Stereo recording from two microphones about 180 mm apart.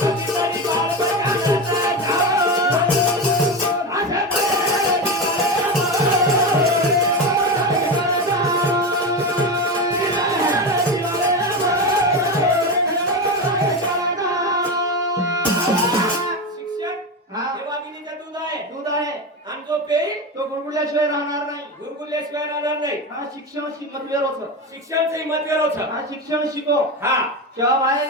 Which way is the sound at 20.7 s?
20° right (ahead or behind).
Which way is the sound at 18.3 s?
20° right (ahead or behind).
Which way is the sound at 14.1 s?
20° right (ahead or behind).